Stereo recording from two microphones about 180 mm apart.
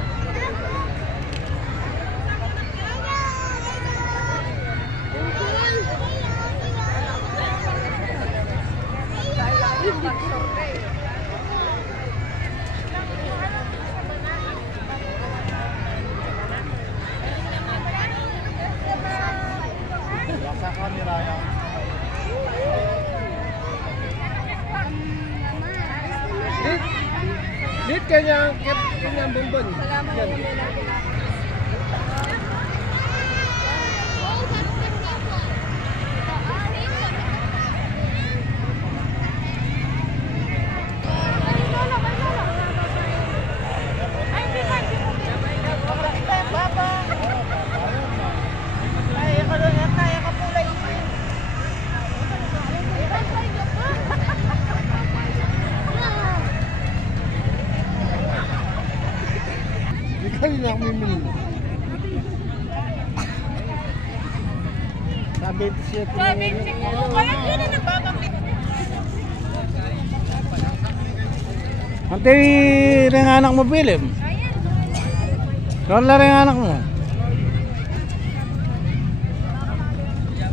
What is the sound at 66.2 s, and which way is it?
Speech, 35° left (ahead or behind).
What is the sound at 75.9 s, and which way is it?
Speech, 5° right (ahead or behind).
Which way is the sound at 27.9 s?
70° left (ahead or behind).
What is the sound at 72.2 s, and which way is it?
Speech, 10° right (ahead or behind).